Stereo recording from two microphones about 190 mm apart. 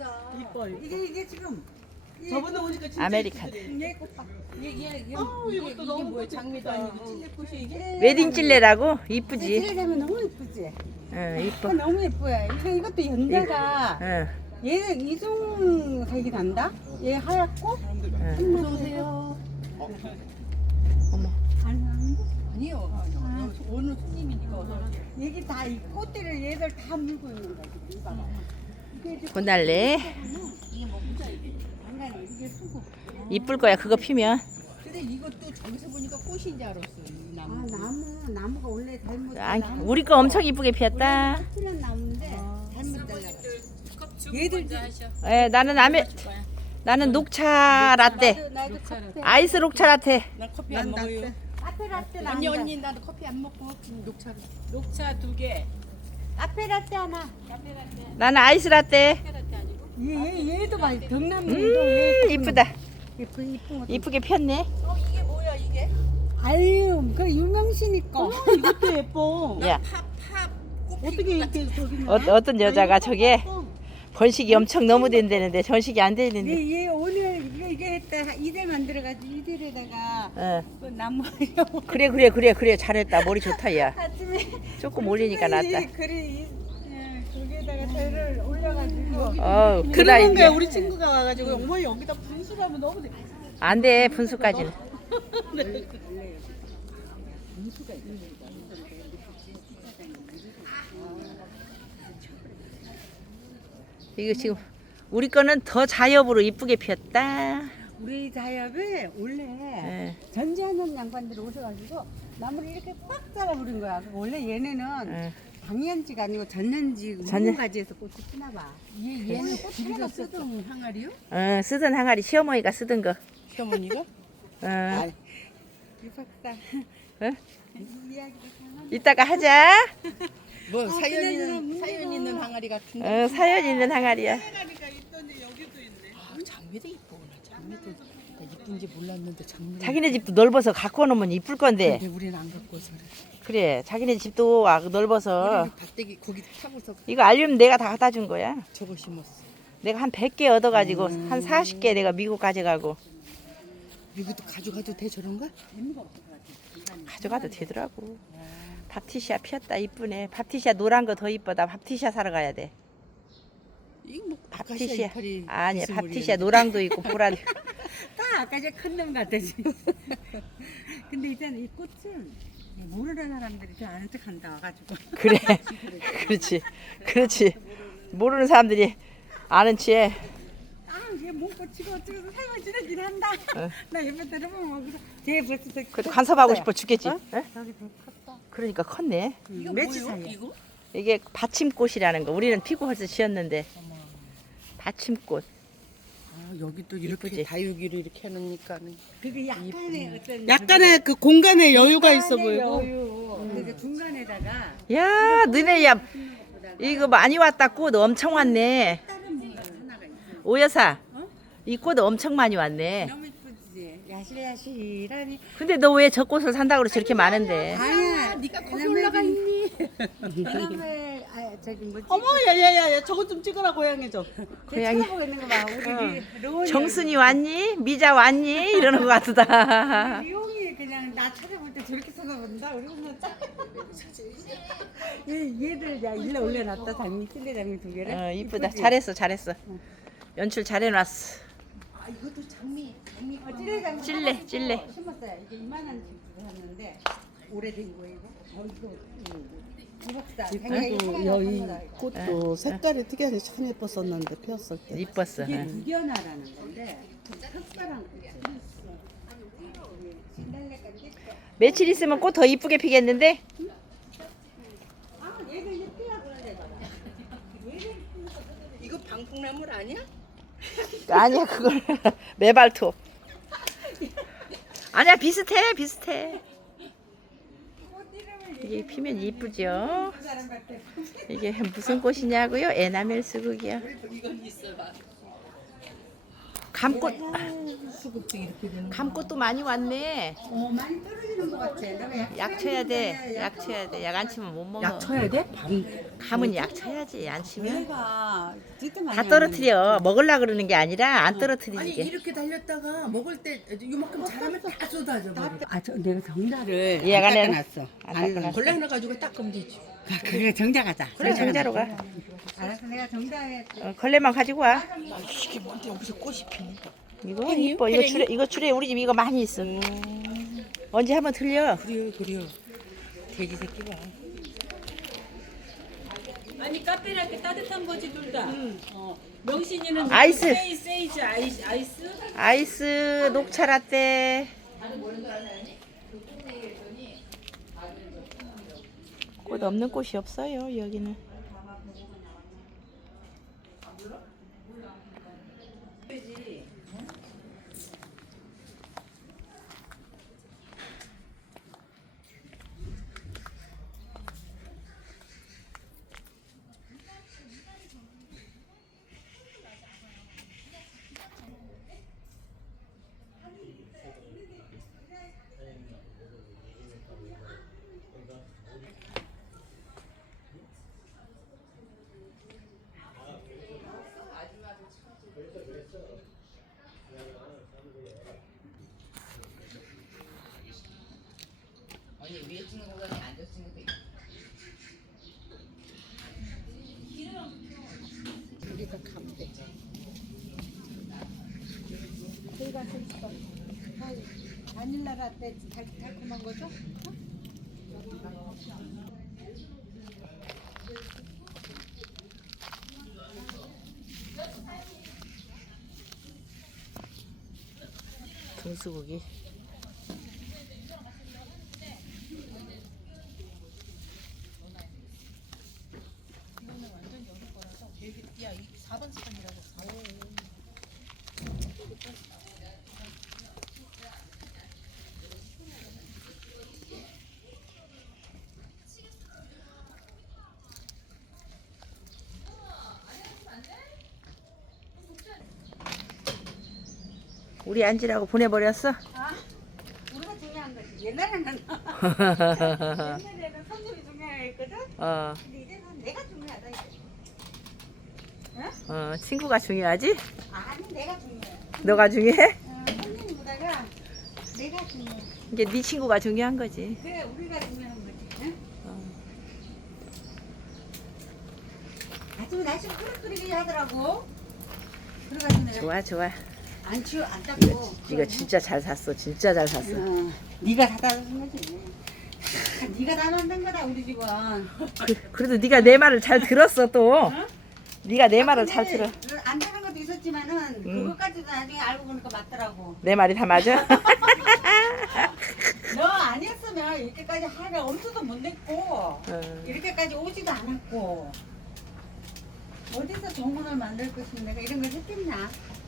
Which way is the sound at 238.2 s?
5° right (ahead or behind).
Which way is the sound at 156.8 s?
Centre (ahead or behind).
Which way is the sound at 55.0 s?
60° right (ahead or behind).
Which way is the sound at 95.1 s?
70° left (ahead or behind).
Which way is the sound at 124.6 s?
10° left (ahead or behind).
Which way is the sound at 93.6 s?
5° left (ahead or behind).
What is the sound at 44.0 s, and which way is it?
A woman's voice, 50° right (ahead or behind).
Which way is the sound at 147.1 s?
5° left (ahead or behind).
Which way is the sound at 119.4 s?
45° left (ahead or behind).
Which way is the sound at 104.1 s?
Centre (ahead or behind).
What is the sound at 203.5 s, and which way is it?
Speech, 45° right (ahead or behind).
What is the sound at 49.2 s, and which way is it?
Speech, 10° left (ahead or behind).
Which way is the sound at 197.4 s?
50° left (ahead or behind).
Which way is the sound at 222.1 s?
15° left (ahead or behind).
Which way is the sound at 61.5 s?
5° left (ahead or behind).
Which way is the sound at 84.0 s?
60° left (ahead or behind).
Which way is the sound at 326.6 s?
35° right (ahead or behind).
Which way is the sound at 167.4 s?
55° left (ahead or behind).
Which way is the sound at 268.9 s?
40° right (ahead or behind).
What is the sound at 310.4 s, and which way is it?
Speech, 60° left (ahead or behind).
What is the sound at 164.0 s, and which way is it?
Speech, 40° left (ahead or behind).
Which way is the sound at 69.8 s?
65° left (ahead or behind).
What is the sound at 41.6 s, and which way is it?
Speech, 40° right (ahead or behind).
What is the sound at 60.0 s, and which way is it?
A woman's voice, 60° right (ahead or behind).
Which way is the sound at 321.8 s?
45° left (ahead or behind).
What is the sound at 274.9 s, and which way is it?
Speech, 5° left (ahead or behind).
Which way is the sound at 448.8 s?
10° left (ahead or behind).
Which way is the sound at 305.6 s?
60° left (ahead or behind).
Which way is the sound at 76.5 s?
35° right (ahead or behind).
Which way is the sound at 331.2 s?
40° right (ahead or behind).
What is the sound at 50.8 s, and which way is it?
A woman's voice, 65° right (ahead or behind).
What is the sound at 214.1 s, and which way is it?
Speech, 40° right (ahead or behind).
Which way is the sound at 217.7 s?
50° right (ahead or behind).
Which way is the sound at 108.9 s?
50° right (ahead or behind).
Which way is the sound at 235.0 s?
15° right (ahead or behind).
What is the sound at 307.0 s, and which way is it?
Speech, 10° left (ahead or behind).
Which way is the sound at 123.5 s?
40° left (ahead or behind).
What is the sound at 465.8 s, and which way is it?
Speech, 10° left (ahead or behind).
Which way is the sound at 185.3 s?
50° left (ahead or behind).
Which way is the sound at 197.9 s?
30° left (ahead or behind).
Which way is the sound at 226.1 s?
20° right (ahead or behind).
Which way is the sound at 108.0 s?
30° right (ahead or behind).